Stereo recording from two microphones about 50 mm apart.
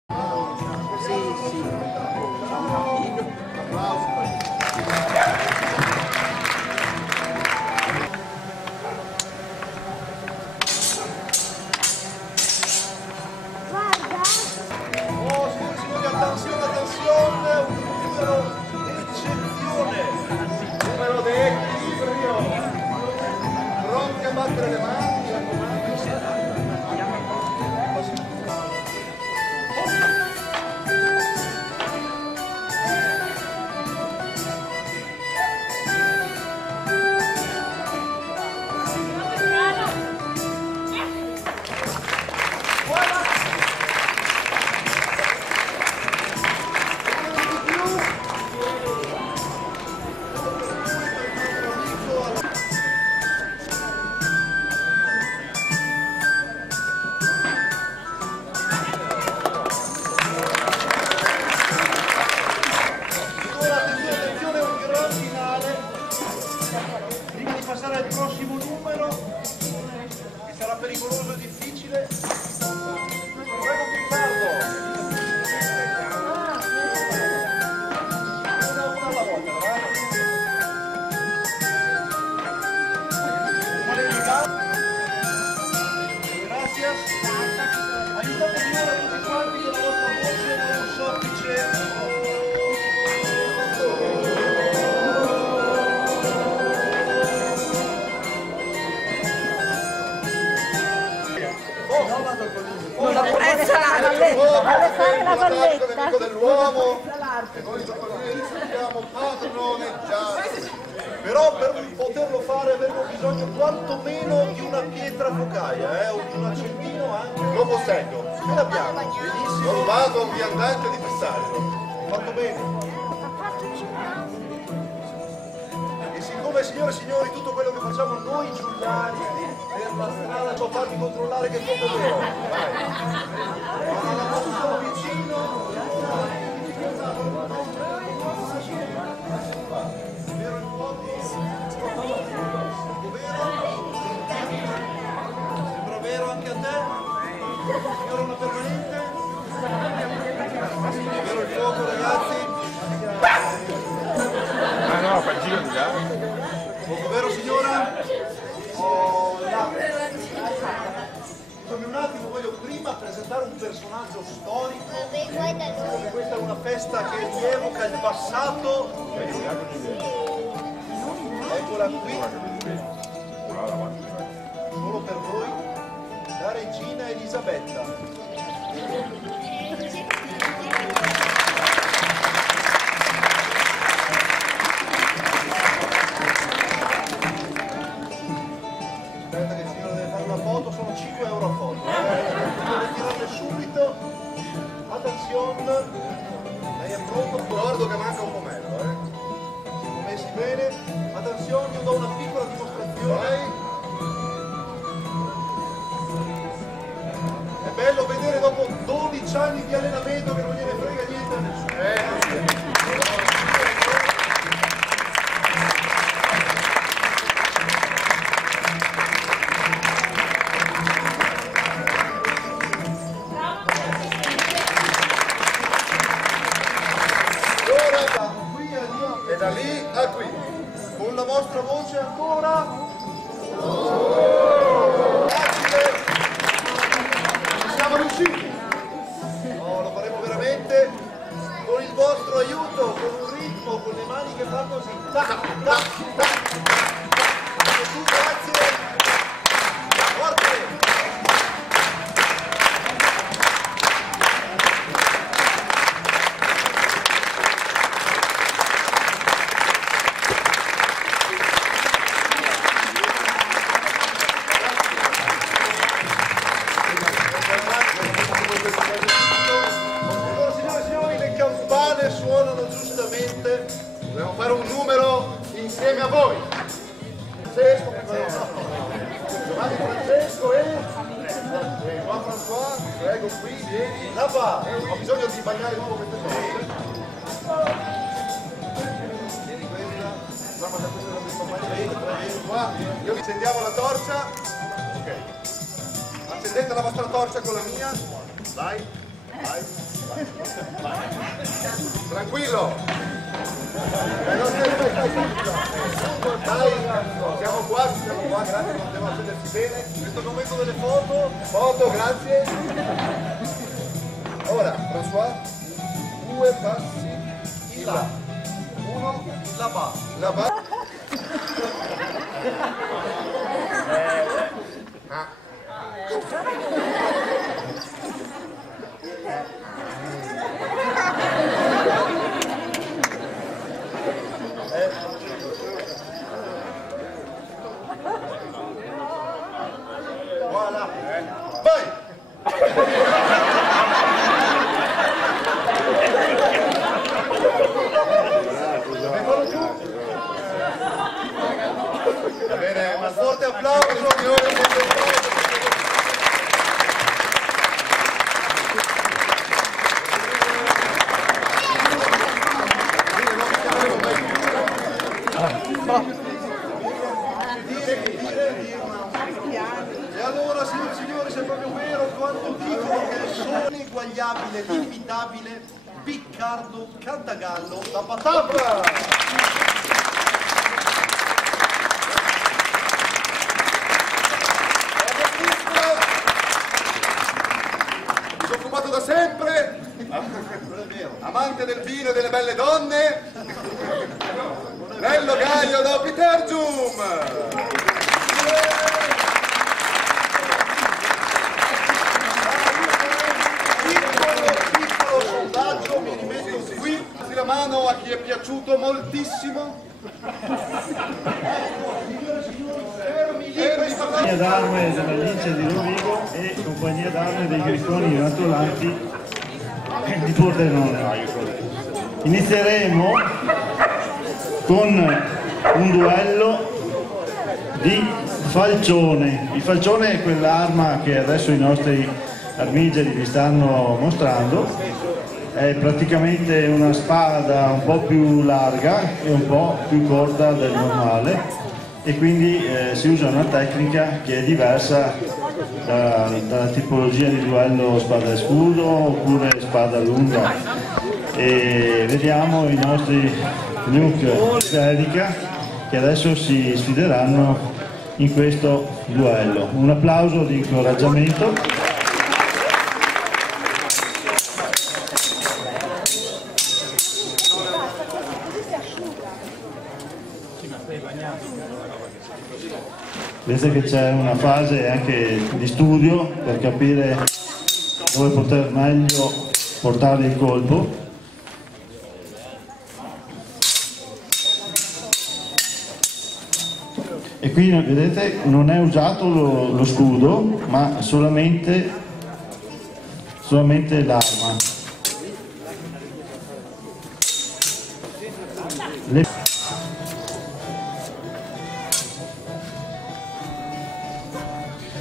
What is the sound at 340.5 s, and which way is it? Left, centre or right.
Basketball bounce, centre.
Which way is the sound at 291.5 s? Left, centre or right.
Centre.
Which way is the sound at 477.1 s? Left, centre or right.
Centre.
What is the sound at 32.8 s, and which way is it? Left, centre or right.
Music, centre.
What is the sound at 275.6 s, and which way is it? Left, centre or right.
Speech, centre.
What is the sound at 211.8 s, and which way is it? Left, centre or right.
Applause, centre.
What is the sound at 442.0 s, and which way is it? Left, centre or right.
A man's voice, left.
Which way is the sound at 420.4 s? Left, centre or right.
Centre.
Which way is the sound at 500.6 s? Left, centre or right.
Left.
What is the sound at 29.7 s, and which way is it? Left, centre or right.
Music, centre.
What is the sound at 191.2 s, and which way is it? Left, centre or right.
Chatter, centre.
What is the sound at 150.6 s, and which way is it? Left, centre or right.
Chatter, centre.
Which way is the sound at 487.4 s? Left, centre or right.
Left.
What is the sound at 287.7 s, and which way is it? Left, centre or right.
Music, centre.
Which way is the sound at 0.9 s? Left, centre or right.
Centre.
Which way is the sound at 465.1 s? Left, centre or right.
Centre.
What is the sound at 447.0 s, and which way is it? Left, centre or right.
A man's voice, left.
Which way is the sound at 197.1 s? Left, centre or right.
Centre.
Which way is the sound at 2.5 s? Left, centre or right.
Centre.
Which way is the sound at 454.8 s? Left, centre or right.
Left.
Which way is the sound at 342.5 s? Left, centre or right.
Centre.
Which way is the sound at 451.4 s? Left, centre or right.
Left.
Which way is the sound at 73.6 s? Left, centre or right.
Centre.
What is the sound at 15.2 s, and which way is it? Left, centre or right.
Music, centre.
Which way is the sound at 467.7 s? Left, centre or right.
Centre.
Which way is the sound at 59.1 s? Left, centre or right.
Centre.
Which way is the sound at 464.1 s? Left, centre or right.
Centre.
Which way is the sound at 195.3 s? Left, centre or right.
Centre.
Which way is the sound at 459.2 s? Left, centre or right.
Left.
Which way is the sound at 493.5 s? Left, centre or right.
Left.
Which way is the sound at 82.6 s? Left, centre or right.
Centre.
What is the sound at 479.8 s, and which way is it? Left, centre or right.
A man's voice, left.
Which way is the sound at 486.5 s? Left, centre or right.
Centre.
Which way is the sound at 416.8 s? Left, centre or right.
Left.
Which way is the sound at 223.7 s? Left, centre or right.
Centre.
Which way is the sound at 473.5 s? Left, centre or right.
Left.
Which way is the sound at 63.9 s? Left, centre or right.
Centre.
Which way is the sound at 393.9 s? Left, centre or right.
Centre.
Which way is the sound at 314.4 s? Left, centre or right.
Centre.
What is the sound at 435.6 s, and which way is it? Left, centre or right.
A man's voice, left.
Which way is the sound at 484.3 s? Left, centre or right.
Centre.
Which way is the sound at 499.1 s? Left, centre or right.
Left.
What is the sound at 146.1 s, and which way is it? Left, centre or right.
Music, centre.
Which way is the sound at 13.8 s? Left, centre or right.
Centre.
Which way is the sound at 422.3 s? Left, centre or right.
Left.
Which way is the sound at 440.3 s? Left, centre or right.
Left.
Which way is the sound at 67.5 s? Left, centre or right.
Centre.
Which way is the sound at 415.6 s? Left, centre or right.
Centre.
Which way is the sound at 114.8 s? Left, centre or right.
Centre.